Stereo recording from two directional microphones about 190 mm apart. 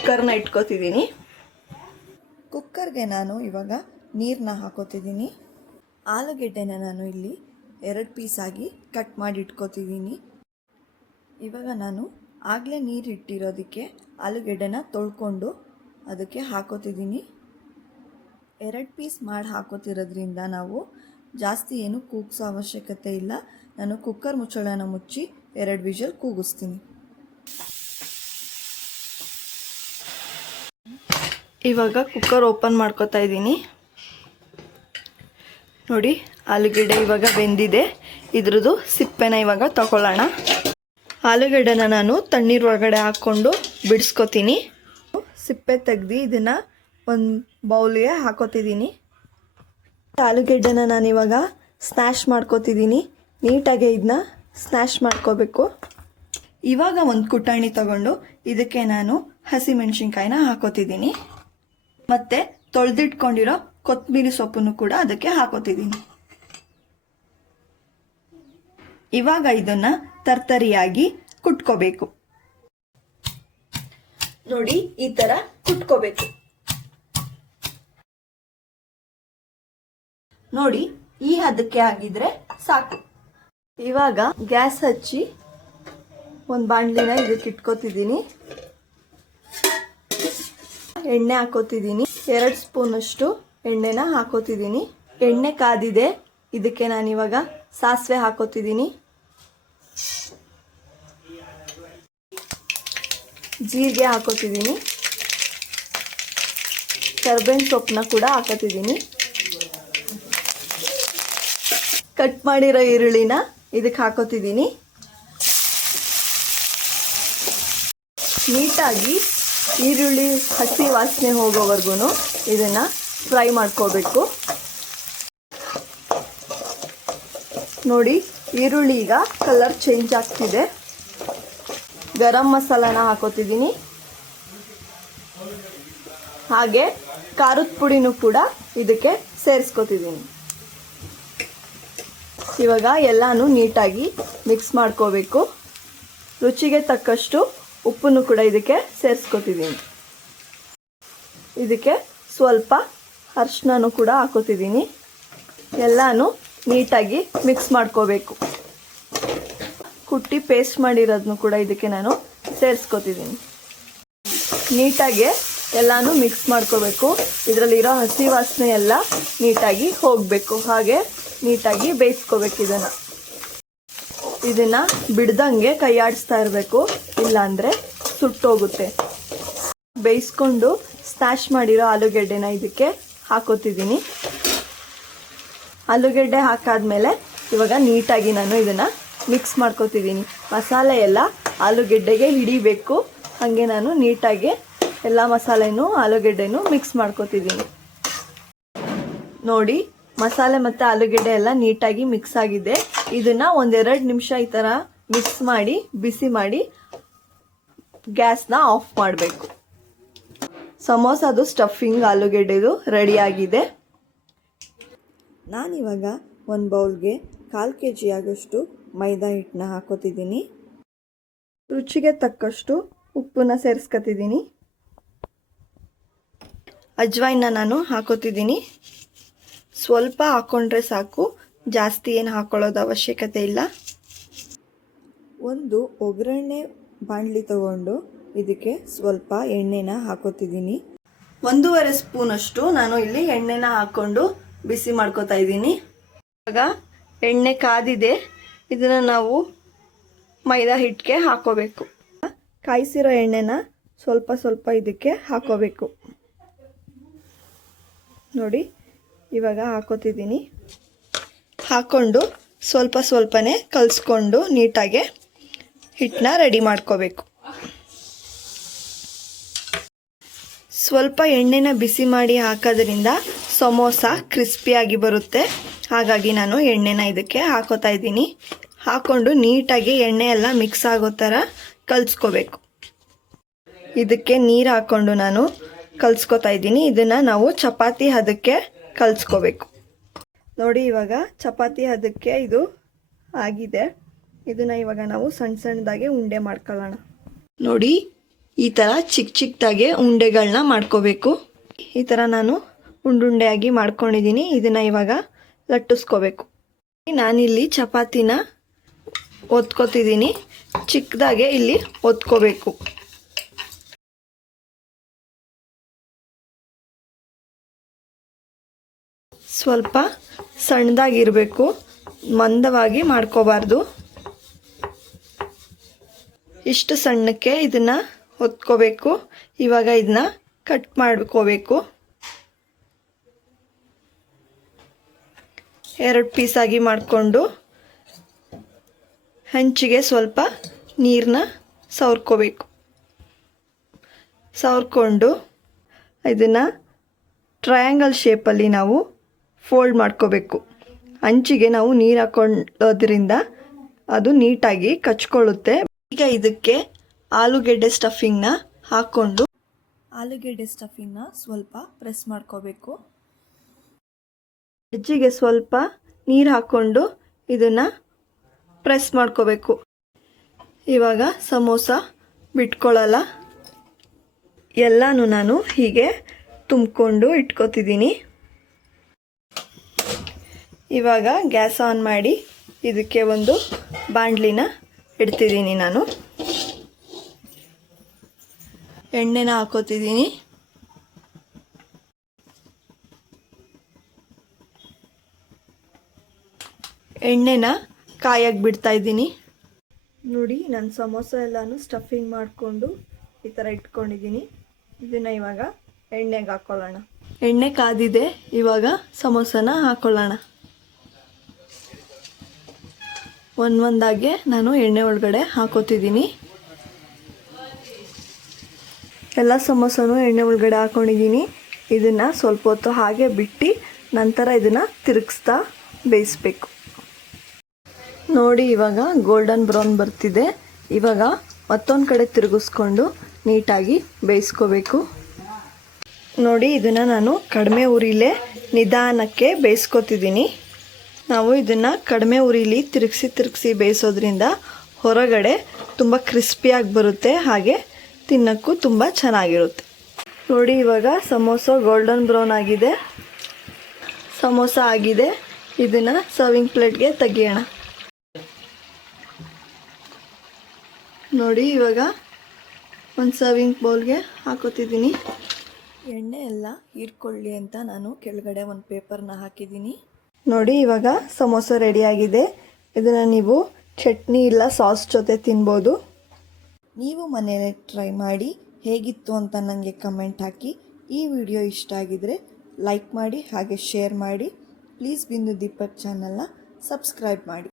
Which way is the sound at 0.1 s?
30° left (ahead or behind).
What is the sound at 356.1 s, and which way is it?
A woman's voice, 10° left (ahead or behind).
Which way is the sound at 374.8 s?
10° left (ahead or behind).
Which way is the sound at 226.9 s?
5° right (ahead or behind).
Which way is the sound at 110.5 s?
5° right (ahead or behind).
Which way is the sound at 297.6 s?
5° left (ahead or behind).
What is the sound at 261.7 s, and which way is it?
A woman's voice, 5° right (ahead or behind).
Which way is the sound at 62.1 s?
45° left (ahead or behind).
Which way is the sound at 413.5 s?
30° left (ahead or behind).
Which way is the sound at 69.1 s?
40° left (ahead or behind).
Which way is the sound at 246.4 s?
10° left (ahead or behind).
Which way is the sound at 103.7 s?
15° right (ahead or behind).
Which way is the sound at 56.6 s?
40° left (ahead or behind).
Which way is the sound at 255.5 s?
5° right (ahead or behind).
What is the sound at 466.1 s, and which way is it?
Speech, 35° left (ahead or behind).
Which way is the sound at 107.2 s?
10° right (ahead or behind).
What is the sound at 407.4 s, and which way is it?
Speech, 30° left (ahead or behind).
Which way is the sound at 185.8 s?
15° right (ahead or behind).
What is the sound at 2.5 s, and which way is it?
A woman's voice, 25° left (ahead or behind).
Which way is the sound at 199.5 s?
10° right (ahead or behind).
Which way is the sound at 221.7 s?
10° right (ahead or behind).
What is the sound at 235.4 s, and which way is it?
A woman's voice, 15° left (ahead or behind).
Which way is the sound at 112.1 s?
15° right (ahead or behind).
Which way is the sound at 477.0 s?
25° left (ahead or behind).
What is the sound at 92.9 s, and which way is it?
Speech, 20° right (ahead or behind).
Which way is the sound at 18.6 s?
25° left (ahead or behind).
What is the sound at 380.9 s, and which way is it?
Speech, 5° left (ahead or behind).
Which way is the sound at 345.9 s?
Centre (ahead or behind).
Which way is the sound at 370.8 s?
10° left (ahead or behind).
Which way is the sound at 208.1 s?
10° right (ahead or behind).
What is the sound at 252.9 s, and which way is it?
Speech, 5° right (ahead or behind).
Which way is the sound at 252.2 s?
5° right (ahead or behind).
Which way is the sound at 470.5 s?
15° left (ahead or behind).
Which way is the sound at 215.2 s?
20° left (ahead or behind).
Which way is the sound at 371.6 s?
10° left (ahead or behind).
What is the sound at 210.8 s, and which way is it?
Speech, 15° right (ahead or behind).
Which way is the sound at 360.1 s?
30° left (ahead or behind).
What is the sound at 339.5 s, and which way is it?
A woman's voice, centre (ahead or behind).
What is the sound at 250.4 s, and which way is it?
Speech, 10° left (ahead or behind).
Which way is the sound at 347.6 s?
Centre (ahead or behind).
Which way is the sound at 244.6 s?
5° left (ahead or behind).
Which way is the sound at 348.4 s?
5° right (ahead or behind).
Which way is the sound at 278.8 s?
Centre (ahead or behind).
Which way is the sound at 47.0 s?
20° right (ahead or behind).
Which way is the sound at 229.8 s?
5° right (ahead or behind).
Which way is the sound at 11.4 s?
25° left (ahead or behind).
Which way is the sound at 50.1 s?
30° left (ahead or behind).